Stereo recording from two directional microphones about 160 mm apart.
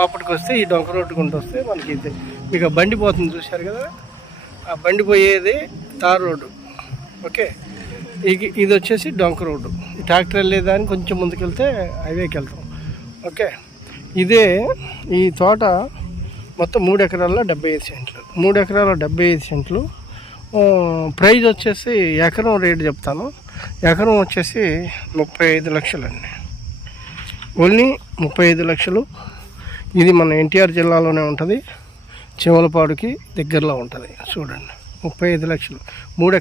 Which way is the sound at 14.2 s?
20° left (ahead or behind).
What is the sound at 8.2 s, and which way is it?
Speech, 35° right (ahead or behind).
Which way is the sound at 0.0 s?
15° left (ahead or behind).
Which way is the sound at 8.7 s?
5° left (ahead or behind).